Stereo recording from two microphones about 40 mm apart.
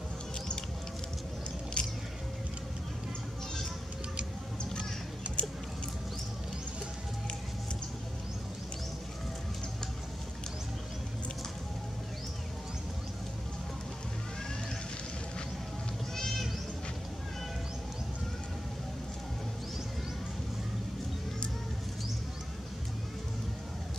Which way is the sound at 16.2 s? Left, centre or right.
Centre.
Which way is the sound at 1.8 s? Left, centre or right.
Left.